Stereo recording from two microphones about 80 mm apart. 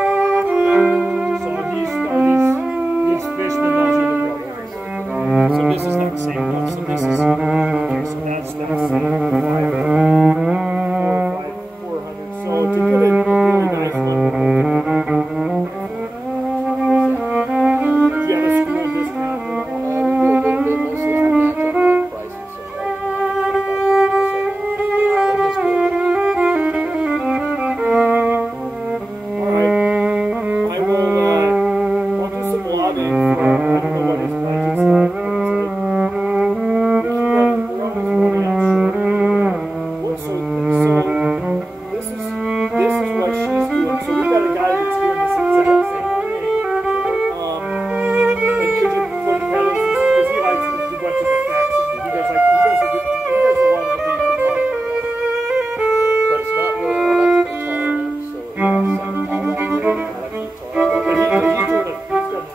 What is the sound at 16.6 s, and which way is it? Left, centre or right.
Music, centre.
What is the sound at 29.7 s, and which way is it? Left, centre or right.
Music, centre.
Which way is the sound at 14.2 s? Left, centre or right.
Centre.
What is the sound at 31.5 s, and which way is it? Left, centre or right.
Music, centre.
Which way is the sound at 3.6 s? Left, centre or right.
Right.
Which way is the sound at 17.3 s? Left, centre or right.
Centre.